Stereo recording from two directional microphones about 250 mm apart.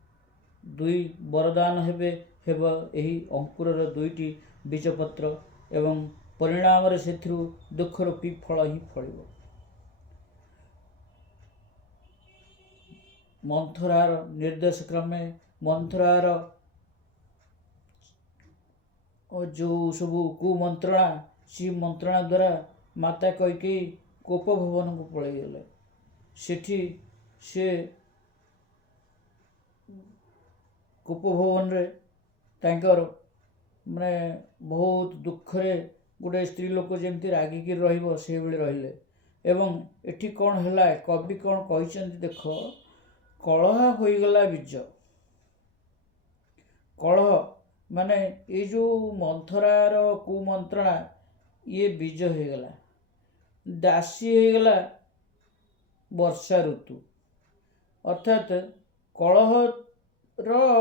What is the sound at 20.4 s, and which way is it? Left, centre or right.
A man's voice, left.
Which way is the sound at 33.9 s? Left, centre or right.
Left.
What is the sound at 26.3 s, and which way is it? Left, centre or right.
A man's voice, left.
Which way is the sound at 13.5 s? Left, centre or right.
Left.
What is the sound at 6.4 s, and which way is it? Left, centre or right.
Speech, left.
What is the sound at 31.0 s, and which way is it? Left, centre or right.
A man's voice, left.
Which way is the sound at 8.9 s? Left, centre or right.
Left.